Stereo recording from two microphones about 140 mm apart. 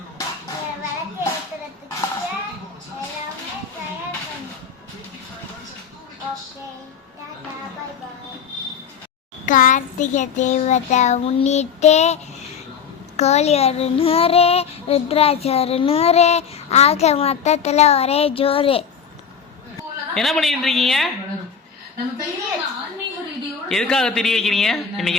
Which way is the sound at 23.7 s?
5° left (ahead or behind).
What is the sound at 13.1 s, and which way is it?
Child singing, 50° left (ahead or behind).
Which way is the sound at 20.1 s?
Centre (ahead or behind).